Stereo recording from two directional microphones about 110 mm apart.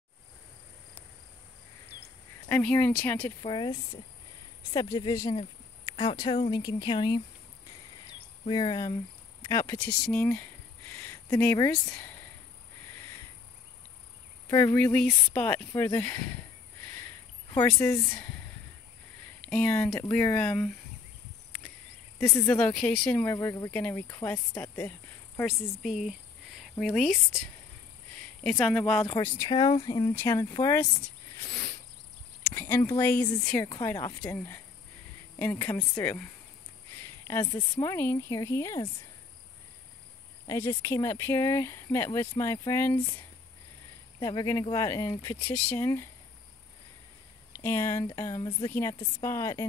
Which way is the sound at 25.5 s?
Centre (ahead or behind).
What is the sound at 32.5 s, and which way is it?
Speech, 25° left (ahead or behind).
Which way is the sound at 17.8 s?
25° left (ahead or behind).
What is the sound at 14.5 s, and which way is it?
Speech, 25° left (ahead or behind).